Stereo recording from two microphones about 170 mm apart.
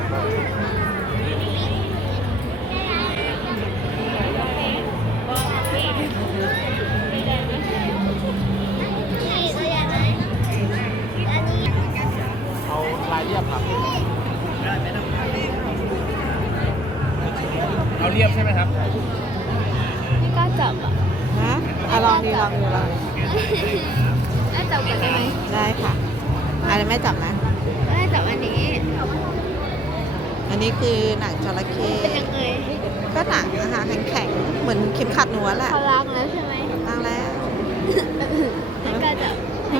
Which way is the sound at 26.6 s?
10° right (ahead or behind).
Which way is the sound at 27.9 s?
50° right (ahead or behind).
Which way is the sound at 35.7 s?
35° right (ahead or behind).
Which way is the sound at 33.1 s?
Centre (ahead or behind).